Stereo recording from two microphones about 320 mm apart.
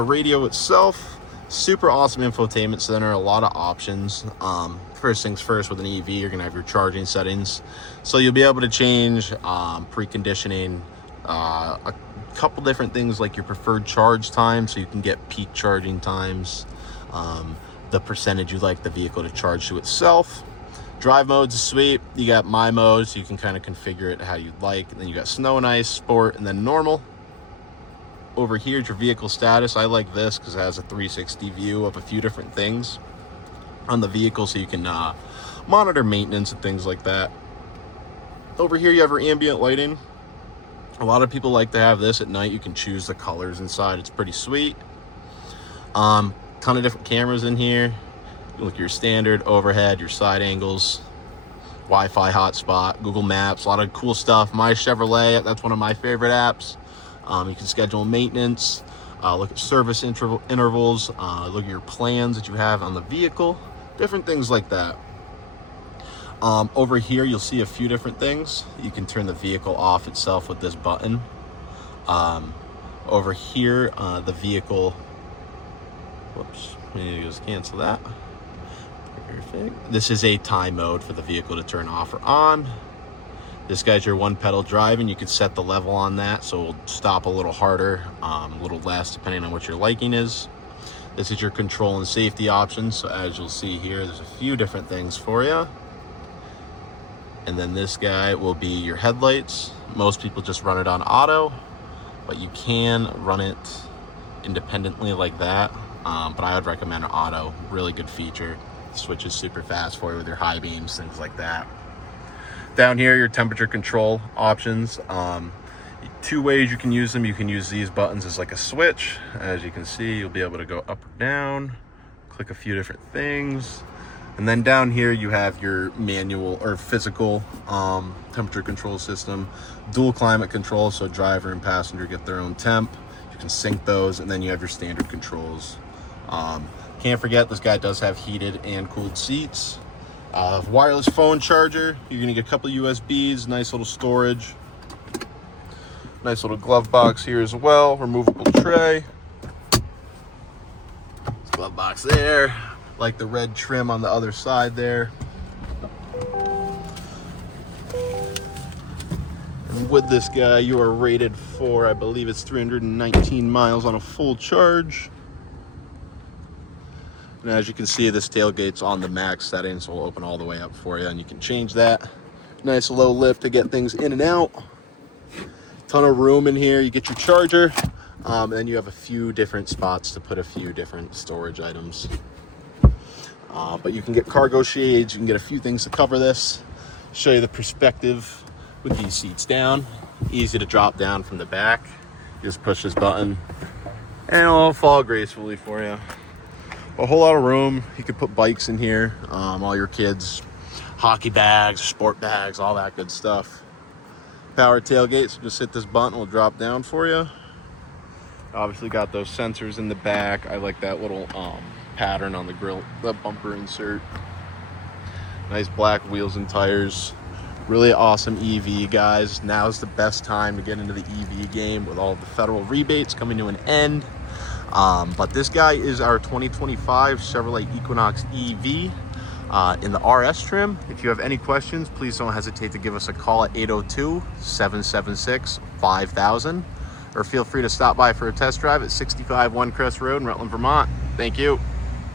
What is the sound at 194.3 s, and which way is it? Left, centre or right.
Speech, centre.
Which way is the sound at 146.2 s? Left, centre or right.
Centre.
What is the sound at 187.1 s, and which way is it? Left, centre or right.
Speech, left.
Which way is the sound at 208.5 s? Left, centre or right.
Centre.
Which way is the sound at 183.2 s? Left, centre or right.
Centre.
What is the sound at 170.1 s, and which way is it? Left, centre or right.
Speech, centre.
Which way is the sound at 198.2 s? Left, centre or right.
Centre.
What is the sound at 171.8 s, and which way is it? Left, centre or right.
Speech, left.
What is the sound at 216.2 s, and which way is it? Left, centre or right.
Speech, left.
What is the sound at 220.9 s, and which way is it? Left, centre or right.
Speech, centre.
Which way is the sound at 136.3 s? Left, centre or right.
Centre.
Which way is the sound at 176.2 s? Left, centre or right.
Centre.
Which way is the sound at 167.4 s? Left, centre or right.
Centre.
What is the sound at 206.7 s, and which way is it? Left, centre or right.
Speech, left.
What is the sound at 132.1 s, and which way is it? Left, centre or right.
Speech, centre.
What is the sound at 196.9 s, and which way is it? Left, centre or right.
Speech, centre.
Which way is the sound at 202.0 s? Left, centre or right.
Centre.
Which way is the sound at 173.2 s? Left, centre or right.
Centre.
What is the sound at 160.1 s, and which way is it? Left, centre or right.
Speech, left.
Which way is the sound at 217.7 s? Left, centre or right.
Centre.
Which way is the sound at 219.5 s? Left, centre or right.
Centre.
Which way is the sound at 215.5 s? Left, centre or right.
Centre.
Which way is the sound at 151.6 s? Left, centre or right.
Centre.